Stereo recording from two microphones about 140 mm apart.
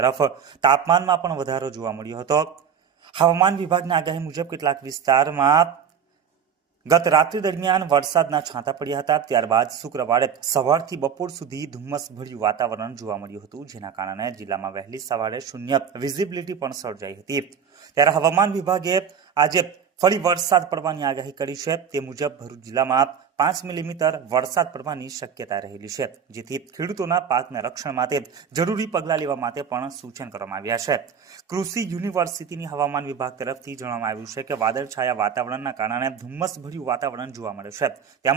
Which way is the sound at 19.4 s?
30° right (ahead or behind).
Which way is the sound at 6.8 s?
25° right (ahead or behind).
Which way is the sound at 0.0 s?
25° right (ahead or behind).